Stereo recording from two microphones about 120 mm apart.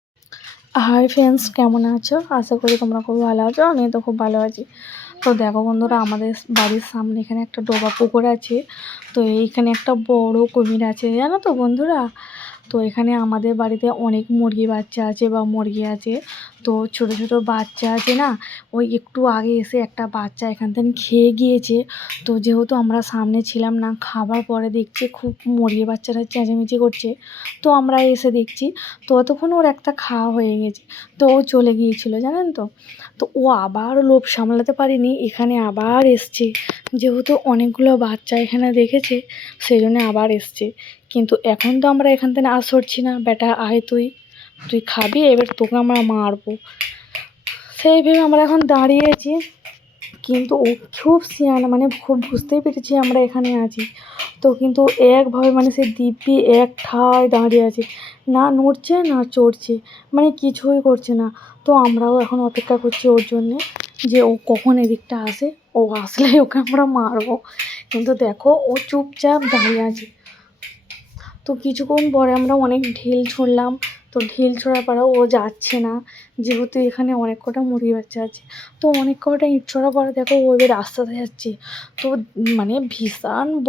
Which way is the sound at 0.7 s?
30° left (ahead or behind).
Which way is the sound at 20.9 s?
25° left (ahead or behind).